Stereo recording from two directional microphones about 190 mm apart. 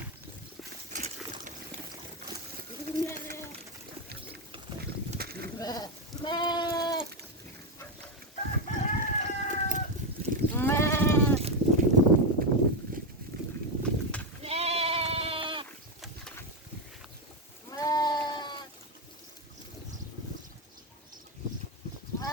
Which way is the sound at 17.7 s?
20° left (ahead or behind).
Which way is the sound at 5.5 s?
20° left (ahead or behind).